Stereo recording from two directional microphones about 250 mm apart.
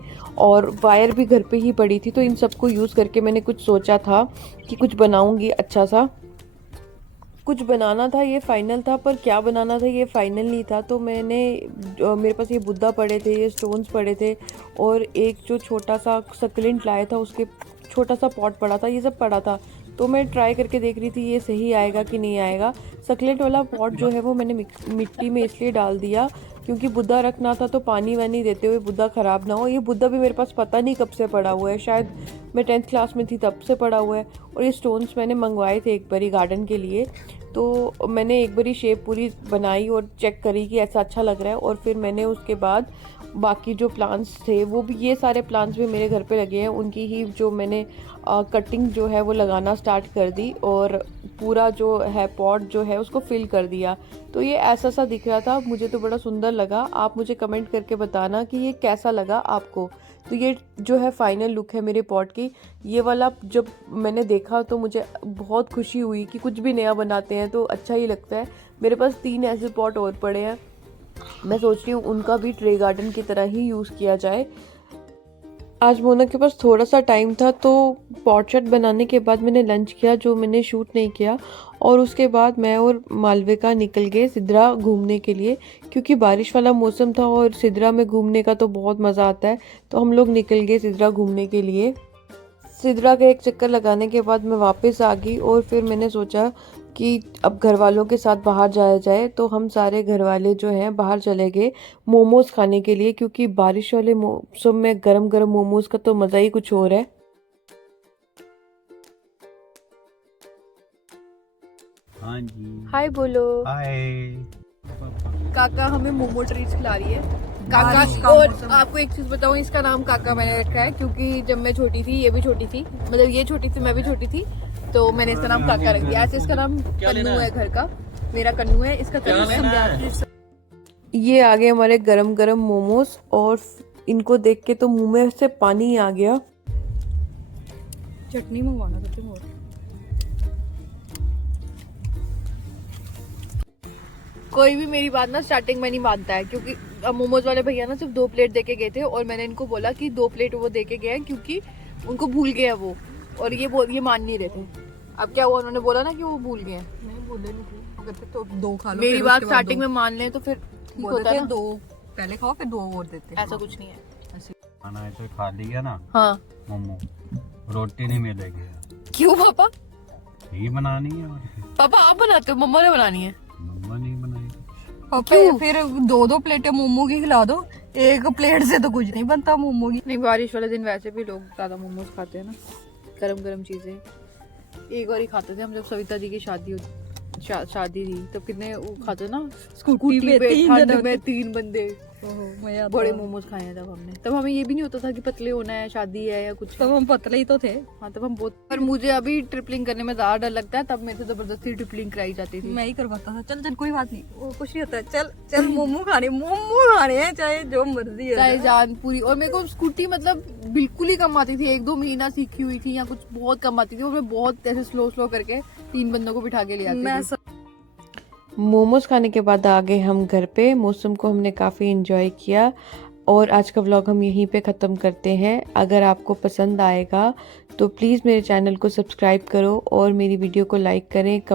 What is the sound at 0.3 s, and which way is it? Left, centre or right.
A woman's voice, centre.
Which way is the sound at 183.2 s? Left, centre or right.
Centre.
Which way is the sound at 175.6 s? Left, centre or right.
Centre.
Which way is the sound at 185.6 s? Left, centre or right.
Centre.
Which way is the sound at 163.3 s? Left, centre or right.
Centre.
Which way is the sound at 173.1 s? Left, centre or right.
Left.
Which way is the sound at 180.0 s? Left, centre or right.
Centre.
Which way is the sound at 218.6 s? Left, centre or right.
Right.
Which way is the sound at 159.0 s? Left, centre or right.
Centre.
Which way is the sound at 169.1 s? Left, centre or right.
Left.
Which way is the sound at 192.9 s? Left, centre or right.
Centre.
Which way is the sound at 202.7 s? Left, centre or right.
Right.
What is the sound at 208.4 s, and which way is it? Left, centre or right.
Speech, centre.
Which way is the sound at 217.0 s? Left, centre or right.
Centre.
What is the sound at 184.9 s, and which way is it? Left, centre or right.
Speech, centre.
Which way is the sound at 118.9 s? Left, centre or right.
Centre.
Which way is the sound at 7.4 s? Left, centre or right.
Right.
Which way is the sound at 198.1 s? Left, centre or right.
Centre.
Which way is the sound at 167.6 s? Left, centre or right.
Centre.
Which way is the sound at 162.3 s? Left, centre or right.
Right.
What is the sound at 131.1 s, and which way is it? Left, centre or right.
A woman's voice, right.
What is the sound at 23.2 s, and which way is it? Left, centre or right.
Speech, right.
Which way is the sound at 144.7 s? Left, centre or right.
Centre.